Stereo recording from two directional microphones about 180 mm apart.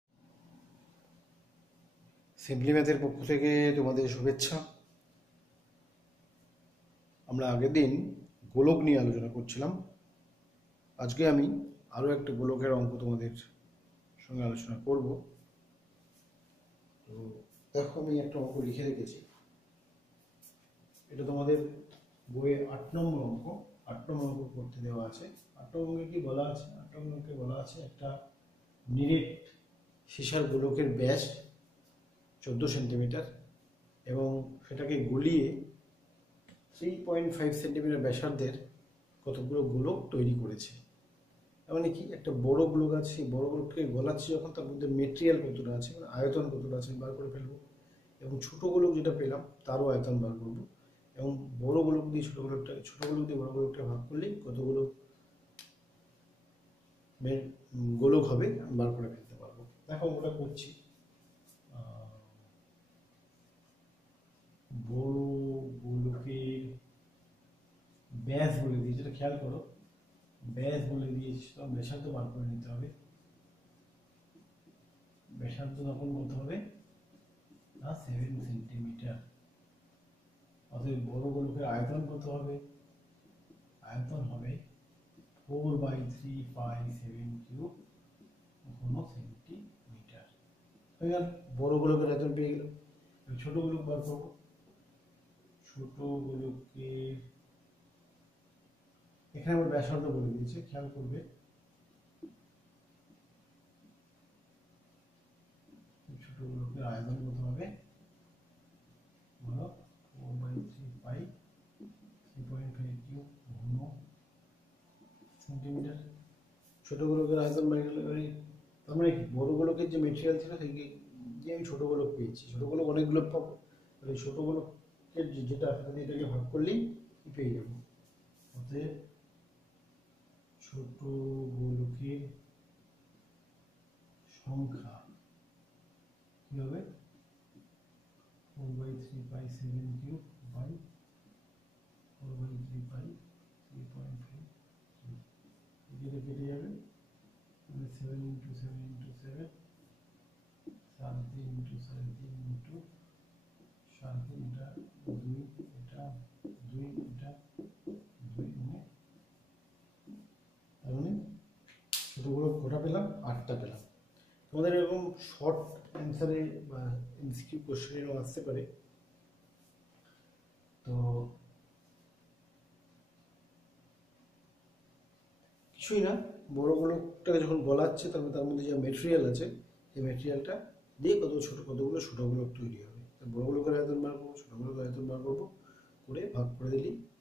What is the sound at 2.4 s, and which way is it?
Speech, 15° left (ahead or behind).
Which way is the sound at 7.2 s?
15° left (ahead or behind).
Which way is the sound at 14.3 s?
10° left (ahead or behind).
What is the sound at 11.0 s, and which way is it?
A man's voice, 15° left (ahead or behind).